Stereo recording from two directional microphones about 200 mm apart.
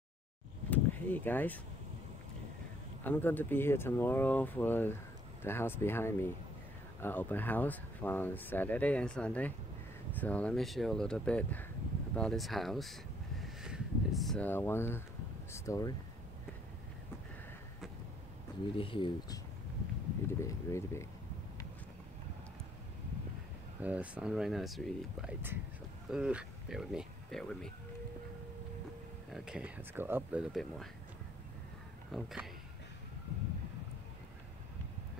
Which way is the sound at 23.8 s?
5° right (ahead or behind).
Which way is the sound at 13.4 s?
Centre (ahead or behind).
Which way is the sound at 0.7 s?
10° left (ahead or behind).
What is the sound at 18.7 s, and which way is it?
Speech, 25° left (ahead or behind).